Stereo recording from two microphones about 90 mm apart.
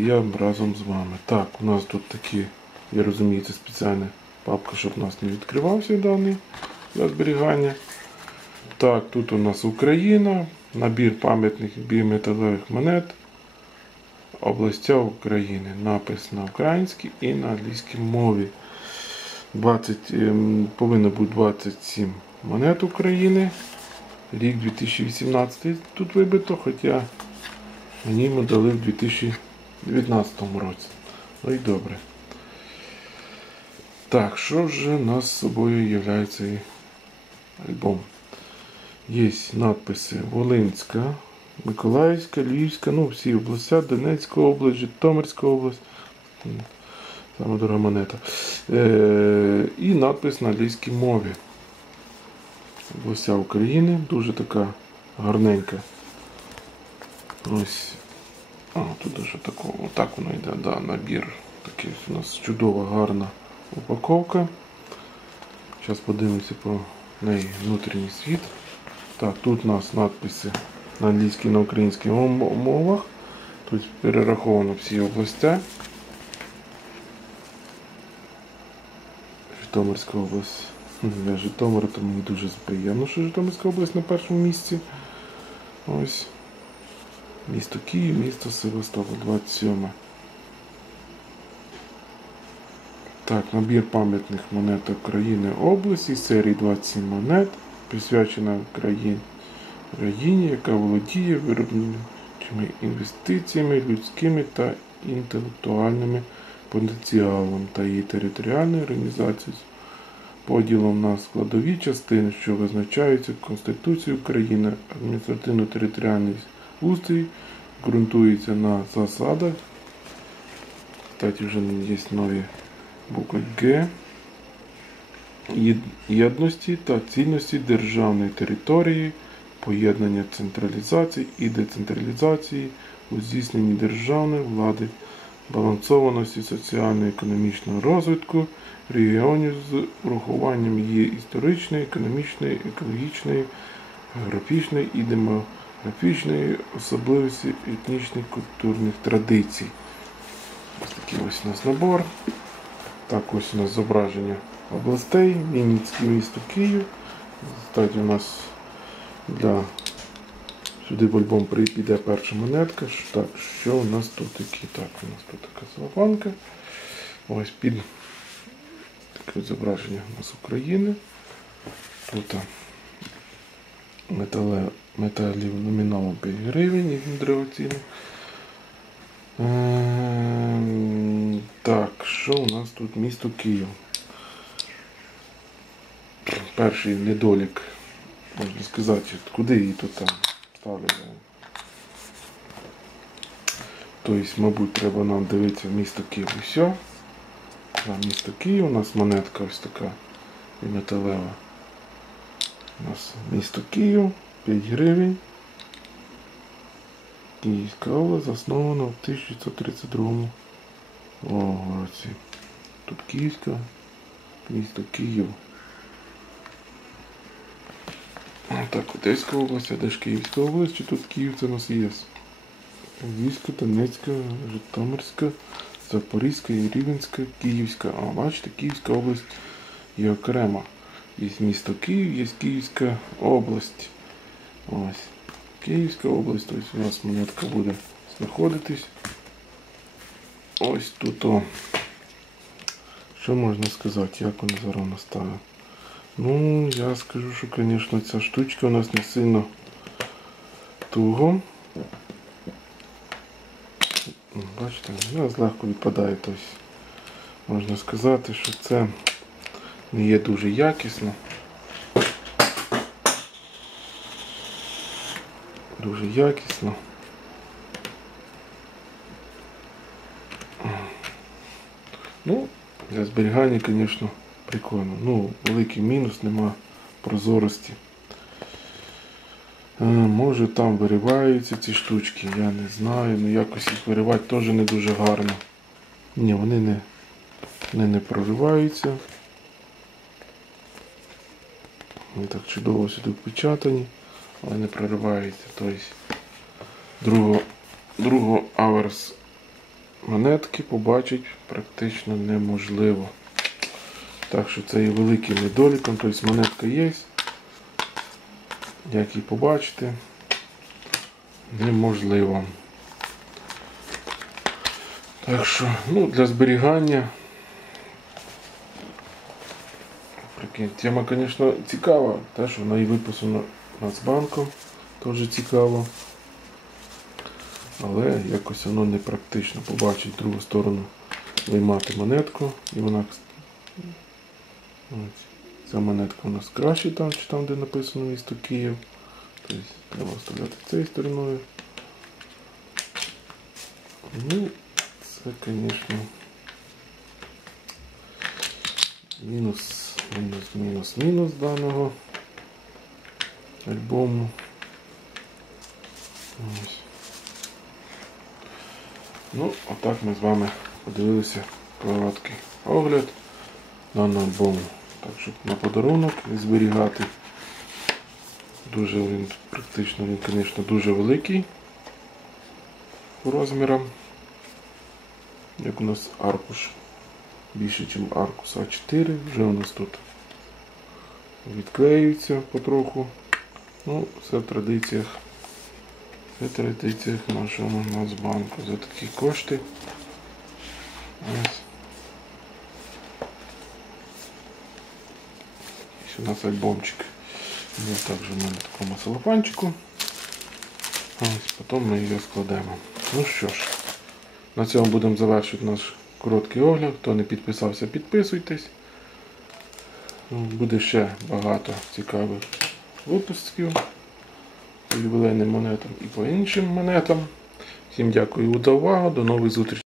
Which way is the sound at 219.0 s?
10° right (ahead or behind).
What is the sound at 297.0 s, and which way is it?
Speech, 10° right (ahead or behind).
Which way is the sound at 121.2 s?
15° right (ahead or behind).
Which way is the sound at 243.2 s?
15° right (ahead or behind).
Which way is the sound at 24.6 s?
10° right (ahead or behind).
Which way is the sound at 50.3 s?
15° right (ahead or behind).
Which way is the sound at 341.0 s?
45° right (ahead or behind).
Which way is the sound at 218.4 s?
15° right (ahead or behind).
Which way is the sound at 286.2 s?
20° right (ahead or behind).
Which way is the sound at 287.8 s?
25° right (ahead or behind).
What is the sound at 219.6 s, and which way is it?
Speech, 15° right (ahead or behind).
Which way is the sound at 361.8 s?
5° right (ahead or behind).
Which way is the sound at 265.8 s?
15° right (ahead or behind).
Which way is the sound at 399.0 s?
20° left (ahead or behind).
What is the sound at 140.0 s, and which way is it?
Speech, 10° right (ahead or behind).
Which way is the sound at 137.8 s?
25° right (ahead or behind).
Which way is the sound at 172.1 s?
Centre (ahead or behind).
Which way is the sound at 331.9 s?
45° right (ahead or behind).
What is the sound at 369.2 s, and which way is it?
Speech, 25° right (ahead or behind).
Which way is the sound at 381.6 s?
25° right (ahead or behind).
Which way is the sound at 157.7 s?
20° right (ahead or behind).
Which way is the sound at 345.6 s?
15° right (ahead or behind).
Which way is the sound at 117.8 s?
30° right (ahead or behind).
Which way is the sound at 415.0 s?
10° left (ahead or behind).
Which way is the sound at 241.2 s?
20° right (ahead or behind).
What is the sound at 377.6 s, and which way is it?
Speech, 30° right (ahead or behind).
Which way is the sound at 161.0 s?
20° right (ahead or behind).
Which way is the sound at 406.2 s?
25° right (ahead or behind).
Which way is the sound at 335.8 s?
30° right (ahead or behind).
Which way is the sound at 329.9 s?
40° right (ahead or behind).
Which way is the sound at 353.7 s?
25° right (ahead or behind).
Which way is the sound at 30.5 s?
15° right (ahead or behind).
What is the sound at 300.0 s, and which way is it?
Speech, 25° right (ahead or behind).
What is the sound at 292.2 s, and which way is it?
Speech, 20° right (ahead or behind).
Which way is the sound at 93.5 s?
20° right (ahead or behind).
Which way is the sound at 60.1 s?
20° right (ahead or behind).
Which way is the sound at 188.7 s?
25° right (ahead or behind).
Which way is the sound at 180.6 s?
20° right (ahead or behind).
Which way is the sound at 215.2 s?
25° right (ahead or behind).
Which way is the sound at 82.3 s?
25° right (ahead or behind).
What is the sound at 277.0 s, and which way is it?
Speech, 25° right (ahead or behind).